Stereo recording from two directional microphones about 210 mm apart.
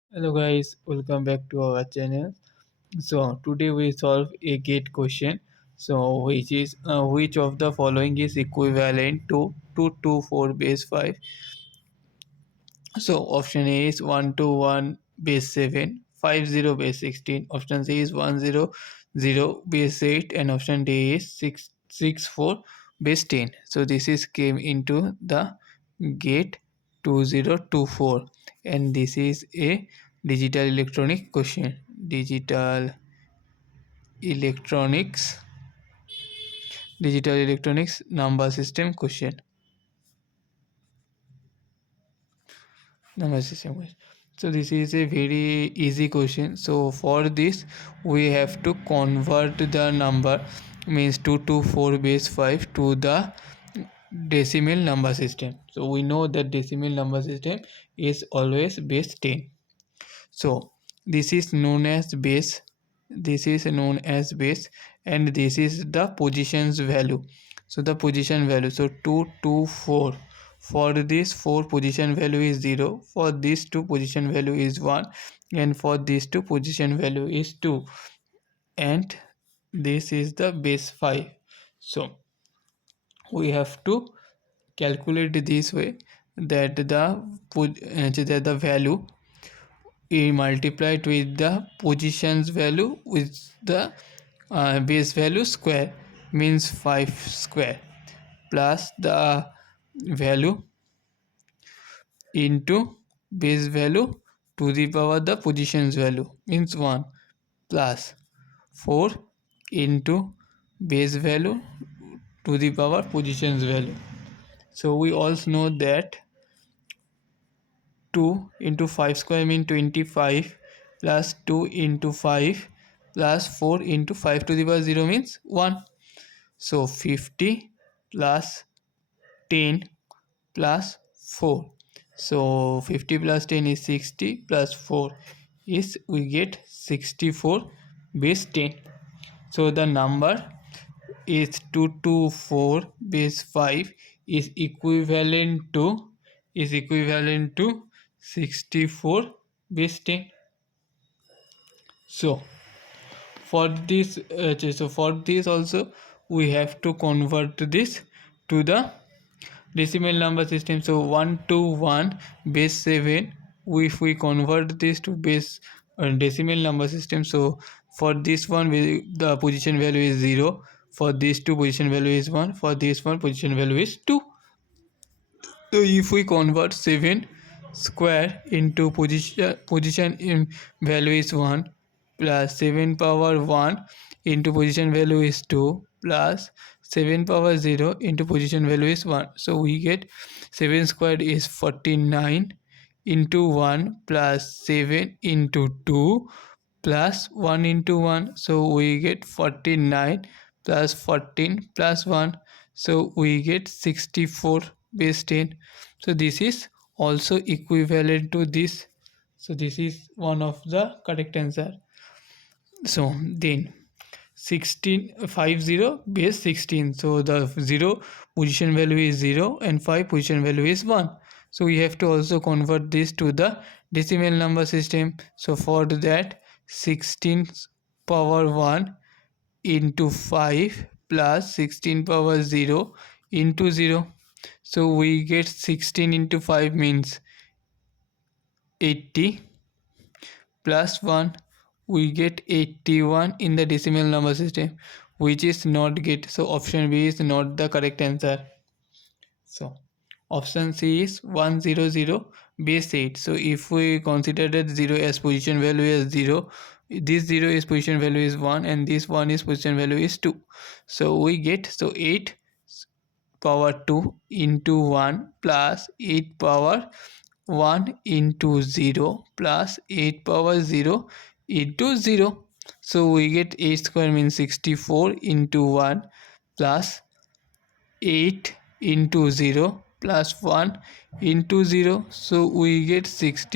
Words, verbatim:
Hello guys, welcome back to our channel. So today we solve a gate question. So which is uh, which of the following is equivalent to two to four base five? So option A is one to one base seven, five zero base sixteen. Option C is one zero zero base eight, and option D is six six four base ten. So this is came into the gate two zero two four, and this is a digital electronic question. Digital electronics digital electronics number system question. Number system question. So this is a very easy question. So for this we have to convert the number, means two to four base five, to the decimal number system. So we know that decimal number system is always base ten. So this is known as base, this is known as base, and this is the positions value. So the position value, so two to four, for this four position value is zero, for this two position value is one, and for this two position value is two, and this is the base five. So we have to calculate this way, that the that the value is multiplied with the positions value with the uh, base value square, means five square, plus the value into base value to the power the positions value, means one, plus four into base value to the power positions value. So we also know that two into five square means twenty-five, plus two into five plus four into five to the power zero means one. So fifty plus ten plus four. So fifty plus ten is sixty, plus four is we get sixty-four base ten. So the number is two to four base five is equivalent to is equivalent to sixty-four base ten. So for this uh, so for this also we have to convert this to the decimal number system. So one to one base seven, if we convert this to base uh, decimal number system, so for this one we, the position value is zero, for this two position value is one, for this one position value is two. So if we convert seven square into position position in value is one, plus seven power one into position value is two, plus seven power zero into position value is one. So we get seven squared is forty-nine into one, plus seven into two, plus one into one. So we get forty-nine plus fourteen plus one. So we get sixty-four base ten. So this is also equivalent to this. So this is one of the correct answer. So then sixteen five zero base sixteen, so the zero position value is zero and five position value is one. So we have to also convert this to the decimal number system. So for that sixteen power one into five plus sixteen power zero into zero. So we get sixteen into five means eighty, plus one, we get eighty-one in the decimal number system, which is not get. So option B is not the correct answer. So option C is one zero zero base eight. So if we consider that zero as position value as zero, this zero is position value is one, and this one is position value is two. So we get, so eight power two into one plus eight power one into zero plus eight power zero into zero. So we get eight square means sixty-four into one plus eight into zero plus one into zero. So we get sixty.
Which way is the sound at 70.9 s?
40° left (ahead or behind).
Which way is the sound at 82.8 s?
30° left (ahead or behind).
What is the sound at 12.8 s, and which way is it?
Speech, 50° left (ahead or behind).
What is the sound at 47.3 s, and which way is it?
Speech, 45° left (ahead or behind).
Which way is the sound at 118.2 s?
40° left (ahead or behind).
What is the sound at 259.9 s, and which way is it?
Speech, 55° left (ahead or behind).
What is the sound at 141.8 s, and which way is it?
Speech, 40° left (ahead or behind).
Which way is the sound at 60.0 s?
40° left (ahead or behind).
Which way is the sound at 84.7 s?
30° left (ahead or behind).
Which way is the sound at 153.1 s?
30° left (ahead or behind).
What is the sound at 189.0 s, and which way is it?
Speech, 50° left (ahead or behind).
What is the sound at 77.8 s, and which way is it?
Speech, 45° left (ahead or behind).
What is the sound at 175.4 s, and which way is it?
Speech, 45° left (ahead or behind).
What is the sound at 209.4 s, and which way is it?
Speech, 30° left (ahead or behind).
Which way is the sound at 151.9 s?
35° left (ahead or behind).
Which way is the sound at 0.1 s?
30° left (ahead or behind).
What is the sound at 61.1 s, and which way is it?
Speech, 40° left (ahead or behind).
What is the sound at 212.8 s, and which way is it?
Speech, 45° left (ahead or behind).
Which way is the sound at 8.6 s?
50° left (ahead or behind).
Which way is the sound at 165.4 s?
45° left (ahead or behind).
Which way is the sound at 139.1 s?
30° left (ahead or behind).